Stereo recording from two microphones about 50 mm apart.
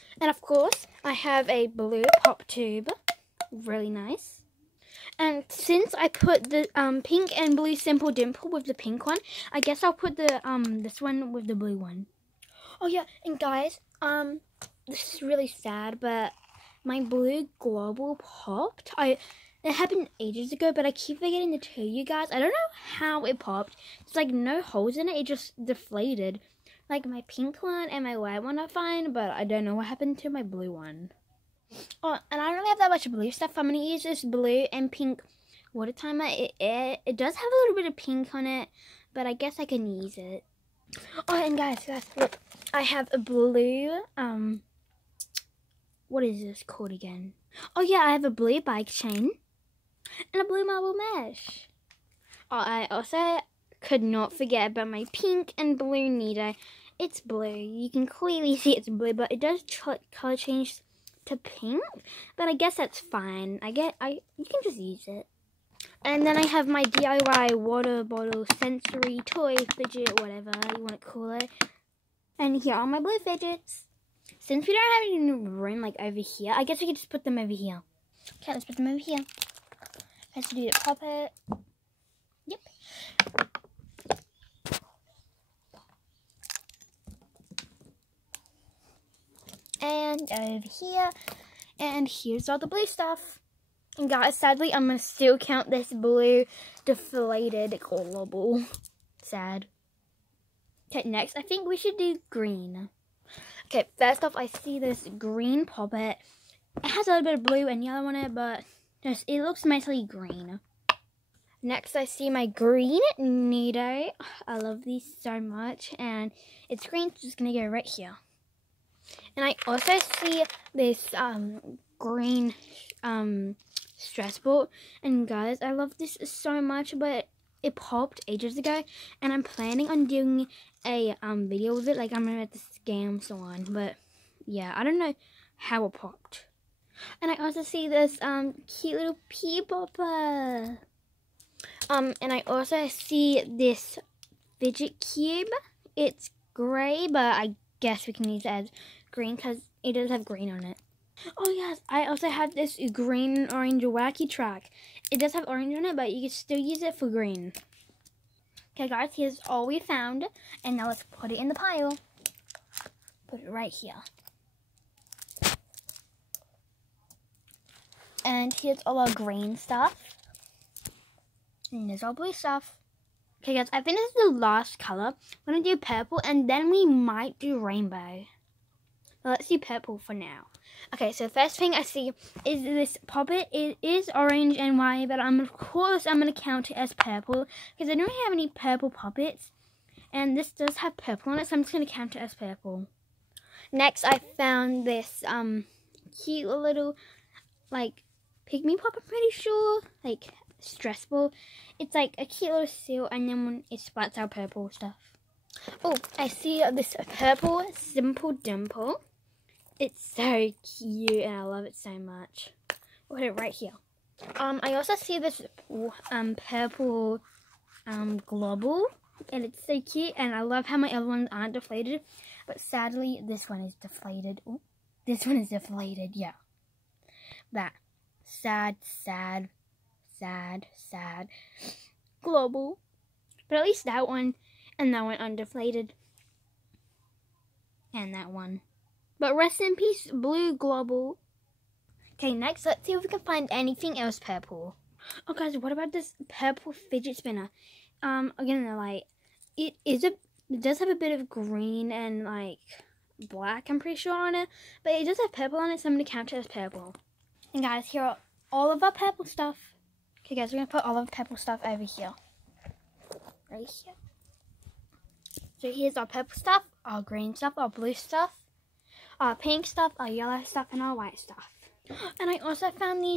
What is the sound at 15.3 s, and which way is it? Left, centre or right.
A woman's voice, centre.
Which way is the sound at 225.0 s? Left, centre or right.
Left.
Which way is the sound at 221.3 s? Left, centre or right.
Left.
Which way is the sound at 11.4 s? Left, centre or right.
Left.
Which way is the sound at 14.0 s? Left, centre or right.
Right.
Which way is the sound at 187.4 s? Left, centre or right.
Left.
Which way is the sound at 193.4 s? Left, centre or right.
Right.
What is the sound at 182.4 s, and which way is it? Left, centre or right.
A woman's voice, left.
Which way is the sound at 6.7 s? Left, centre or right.
Centre.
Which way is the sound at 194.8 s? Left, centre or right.
Centre.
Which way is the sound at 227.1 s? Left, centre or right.
Left.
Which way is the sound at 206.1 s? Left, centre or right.
Centre.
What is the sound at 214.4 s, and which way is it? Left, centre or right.
Speech, centre.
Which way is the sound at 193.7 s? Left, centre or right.
Centre.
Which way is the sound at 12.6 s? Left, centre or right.
Centre.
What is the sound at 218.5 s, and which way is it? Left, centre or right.
Speech, left.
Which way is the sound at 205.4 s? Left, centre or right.
Centre.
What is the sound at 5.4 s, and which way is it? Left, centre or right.
A woman's voice, centre.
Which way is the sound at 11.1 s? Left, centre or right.
Centre.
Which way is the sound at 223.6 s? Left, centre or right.
Left.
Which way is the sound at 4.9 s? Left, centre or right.
Centre.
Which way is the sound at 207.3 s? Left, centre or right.
Centre.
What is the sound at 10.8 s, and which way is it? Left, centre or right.
Speech, left.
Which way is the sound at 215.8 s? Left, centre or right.
Left.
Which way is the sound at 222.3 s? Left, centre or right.
Left.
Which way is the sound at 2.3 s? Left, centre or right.
Left.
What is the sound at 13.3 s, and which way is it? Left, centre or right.
A woman's voice, centre.